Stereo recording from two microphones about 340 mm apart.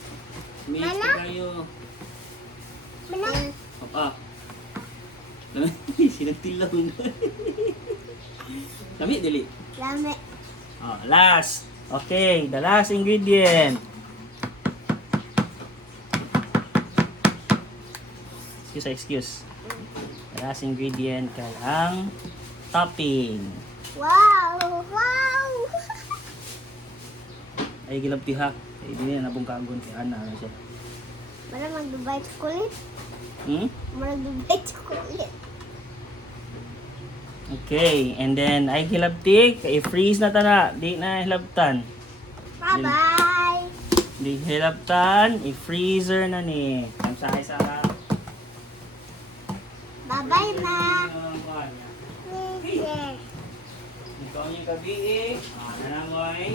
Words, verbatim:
Mix pa tayo. Mana? Apa? Silang tilaw na. Lami, dili? Lami. Oh, last. Okay, the last ingredient. Excuse, excuse. The last ingredient kay ang topping. Wow! Wow! Ay, gilabti ha. Ay, hindi na nabong kagon kay Ana. Ano siya? Wala mag-Dubai chocolate? Hmm? Wala mag-Dubai chocolate. Okay, and then ay hilabti kay freeze na tana, di na hilabtan. Bye bye. Di hilabtan, i-freezer na ni. Kamsahay sa ara. Bye bye na. Ikaw yung gabi eh. Ah, na lang mo eh.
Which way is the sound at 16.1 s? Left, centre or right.
Centre.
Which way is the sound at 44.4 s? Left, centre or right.
Centre.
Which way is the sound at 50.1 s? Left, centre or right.
Centre.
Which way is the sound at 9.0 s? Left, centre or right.
Centre.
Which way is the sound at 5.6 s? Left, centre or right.
Centre.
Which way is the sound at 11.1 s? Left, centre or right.
Centre.